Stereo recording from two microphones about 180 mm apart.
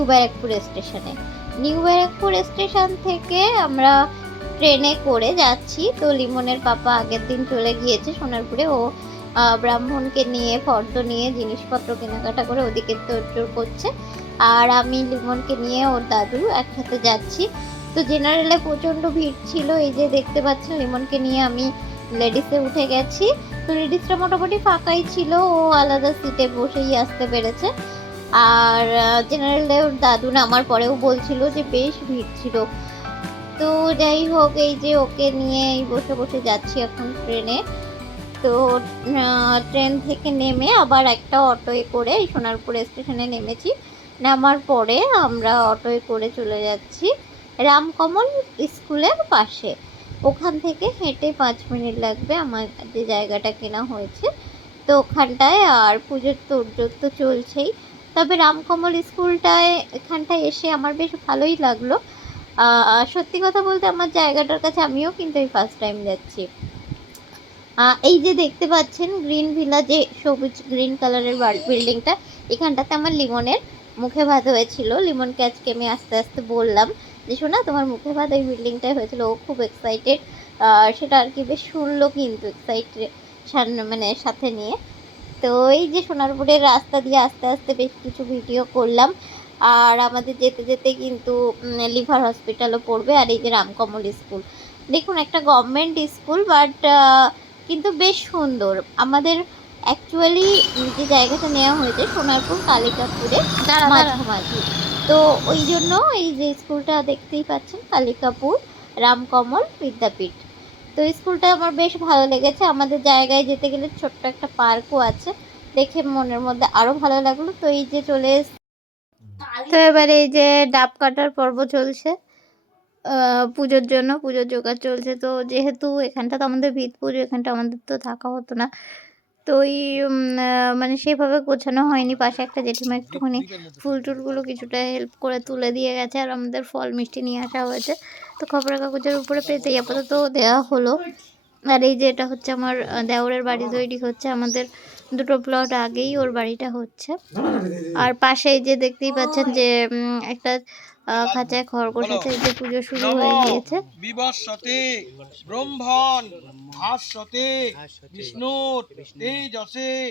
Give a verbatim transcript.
ব্যারাকপুর স্টেশনে। New Barrackpore station থেকে আমরা ট্রেনে করে যাচ্ছি। তো লিমনের পাপা আগের দিন চলে গিয়েছে সোনারপুরে, ও ব্রাহ্মণকে নিয়ে ফর্দ নিয়ে জিনিসপত্র কেনাকাটা করে ওদিকে তোড়জোড় করছে, আর আমি লিমনকে নিয়ে ওর দাদু একসাথে যাচ্ছি। তো জেনারেলে প্রচণ্ড ভিড় ছিল, এই যে দেখতে পাচ্ছেন লিমনকে নিয়ে আমি লেডিসে উঠে গেছি। তো লেডিসটা মোটামুটি ফাঁকাই ছিল, ও আলাদা সিটে বসেই আসতে পেরেছে। আর জেনারেলে ওর দাদু নামার পরেও বলছিল যে বেশ ভিড় ছিল। তো যাই হোক, এই যে ওকে নিয়ে বসে বসে যাচ্ছি এখন ট্রেনে। তো ট্রেন থেকে নেমে আবার একটা অটোয় করে সোনারপুর স্টেশনে নেমেছি। নামার পরে আমরা অটোয় করে চলে যাচ্ছি রামকমল স্কুলের পাশে। ওখান থেকে হেঁটে পাঁচ মিনিট লাগবে আমার যে জায়গাটা কেনা হয়েছে তো ওখানটায়। আর পুজোর তোড়জোড় তো চলছেই, তবে রামকমল স্কুলটায় এখানটায় এসে আমার বেশ ভালোই লাগলো। সত্যি কথা বলতে আমার জায়গাটার কাছে আমিও কিন্তু এই ফার্স্ট টাইম যাচ্ছি। এই যে দেখতে পাচ্ছেন গ্রিন ভিলা, যে সবুজ গ্রিন কালারের বিল্ডিংটা, এখানটাতে আমার লিমনের মুখে ভাত হয়েছিল। লিমনকে আজকে আমি আস্তে আস্তে বললাম যে শোনা তোমার মুখে ভাত এই বিল্ডিংটাই হয়েছিল। ও খুব এক্সাইটেড, সেটা আর কি বেশ শুনলো কিন্তু এক্সাইটেড মানে সাথে নিয়ে। তো এই যে সোনারপুরের রাস্তা দিয়ে আস্তে আস্তে বেশ কিছু ভিডিও করলাম। আর আমাদের যেতে যেতে কিন্তু লিভার হসপিটালও পড়বে, আর এই যে রামকমল স্কুল দেখুন, একটা গভর্নমেন্ট স্কুল বাট কিন্তু বেশ সুন্দর। আমাদের অ্যাকচুয়ালি যে জায়গাটা নেওয়া হয়েছে সোনারপুর কালিকাপুরে মাঝামাঝি, তো ওই জন্য এই যে স্কুলটা দেখতেই পাচ্ছেন কালিকাপুর রামকমল বিদ্যাপীঠ। তো স্কুলটা আমার বেশ ভালো লেগেছে। আমাদের জায়গায় যেতে গেলে ছোট্ট একটা পার্কও আছে, দেখে মনের মধ্যে আরও ভালো লাগলো। তো এই যে চলে এসে, তো এবারে এই যে ডাব কাটার পর্ব চলছে পুজোর জন্য, পুজোর জোগাড় চলছে। তো যেহেতু এখানটা তো আমাদের ভিত পুজো, এখানটা আমাদের তো থাকা হতো না, তো ওই মানে সেভাবে গোছানো হয়নি। পাশে একটা জেঠিমা একটুখানি ফুল টুলগুলো কিছুটা হেল্প করে তুলে দিয়ে গেছে, আর আমাদের ফল মিষ্টি নিয়ে আসা হয়েছে। তো খবরের কাগজের উপরে পেতেই আপাতত দেওয়া হলো। আর এই যে এটা হচ্ছে আমার দেওরের বাড়ি তৈরি হচ্ছে, আমাদের দুটো প্লট আগেই ওর বাড়িটা হচ্ছে। আর পাশে এই যে দেখতেই পাচ্ছেন যে একটা খাঁচায় খরগোশ আছে। এই যে পুজো শুরু হয়ে গিয়েছে। বিবস্বতে ব্রহ্মণ ভাস্বতে বিষ্ণুর তেজসে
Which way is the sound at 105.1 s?
20° right (ahead or behind).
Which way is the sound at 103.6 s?
10° right (ahead or behind).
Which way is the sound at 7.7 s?
Centre (ahead or behind).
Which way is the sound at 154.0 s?
15° left (ahead or behind).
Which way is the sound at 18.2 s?
25° right (ahead or behind).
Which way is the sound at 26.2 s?
Centre (ahead or behind).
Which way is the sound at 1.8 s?
20° right (ahead or behind).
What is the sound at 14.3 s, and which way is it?
A child's voice, 20° right (ahead or behind).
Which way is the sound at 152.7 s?
15° right (ahead or behind).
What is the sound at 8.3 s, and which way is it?
A child's voice, 25° right (ahead or behind).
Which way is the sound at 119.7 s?
10° right (ahead or behind).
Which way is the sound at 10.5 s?
20° right (ahead or behind).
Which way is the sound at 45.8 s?
25° right (ahead or behind).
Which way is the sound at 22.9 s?
20° right (ahead or behind).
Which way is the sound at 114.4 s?
25° right (ahead or behind).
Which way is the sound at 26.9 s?
20° right (ahead or behind).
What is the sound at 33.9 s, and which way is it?
Music, 20° right (ahead or behind).